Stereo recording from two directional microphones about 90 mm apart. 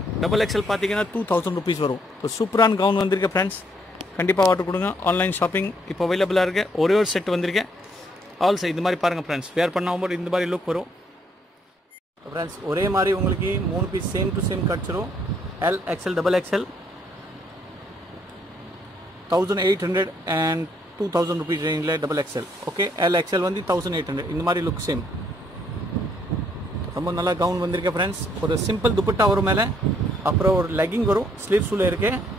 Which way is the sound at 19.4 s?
35° right (ahead or behind).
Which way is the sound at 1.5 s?
65° left (ahead or behind).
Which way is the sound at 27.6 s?
60° right (ahead or behind).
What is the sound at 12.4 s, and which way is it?
Speech, 30° right (ahead or behind).